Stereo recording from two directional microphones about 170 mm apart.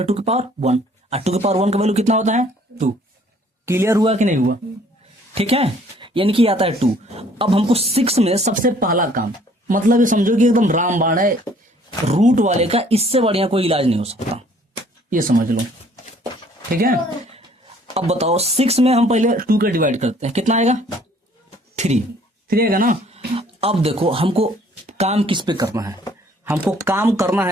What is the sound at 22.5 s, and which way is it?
Speech, 60° right (ahead or behind).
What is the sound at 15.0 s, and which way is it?
Speech, 55° right (ahead or behind).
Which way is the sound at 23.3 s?
35° right (ahead or behind).